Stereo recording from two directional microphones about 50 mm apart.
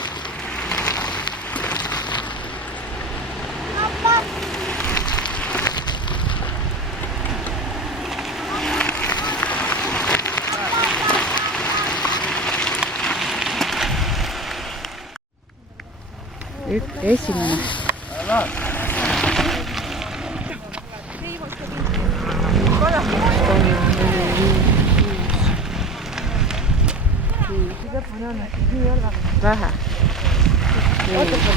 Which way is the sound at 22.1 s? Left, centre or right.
Centre.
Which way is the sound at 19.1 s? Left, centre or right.
Centre.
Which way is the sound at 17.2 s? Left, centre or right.
Left.